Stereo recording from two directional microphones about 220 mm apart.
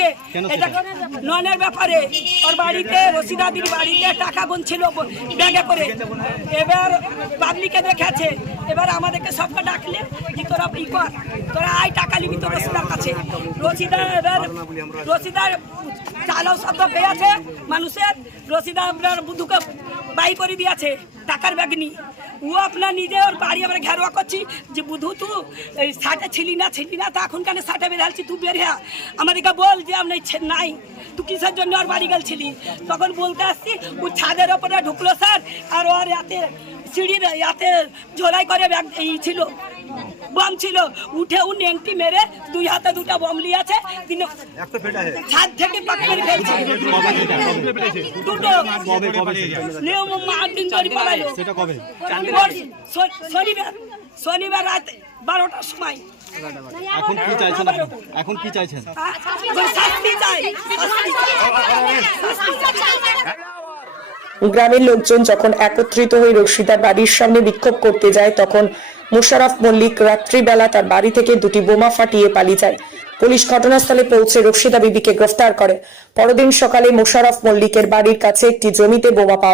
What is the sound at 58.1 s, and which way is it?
Speech, 45° right (ahead or behind).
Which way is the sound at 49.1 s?
25° right (ahead or behind).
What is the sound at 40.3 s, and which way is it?
A man's voice, 10° right (ahead or behind).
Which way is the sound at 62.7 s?
20° right (ahead or behind).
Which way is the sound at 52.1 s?
10° right (ahead or behind).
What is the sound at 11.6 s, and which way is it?
Speech, 5° right (ahead or behind).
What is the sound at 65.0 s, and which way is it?
Speech, 5° right (ahead or behind).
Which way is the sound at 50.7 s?
25° right (ahead or behind).